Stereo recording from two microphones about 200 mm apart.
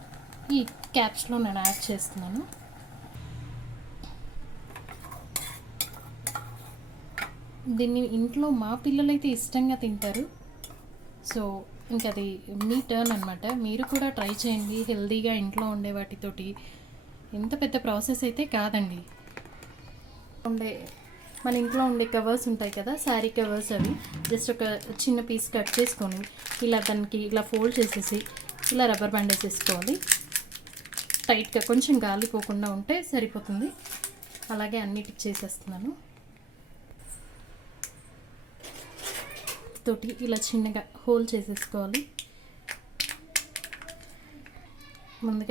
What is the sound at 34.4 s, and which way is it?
Speech, 20° right (ahead or behind).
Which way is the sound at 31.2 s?
20° right (ahead or behind).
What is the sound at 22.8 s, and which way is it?
Speech, 20° right (ahead or behind).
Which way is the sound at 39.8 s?
25° right (ahead or behind).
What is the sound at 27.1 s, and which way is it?
Speech, 25° right (ahead or behind).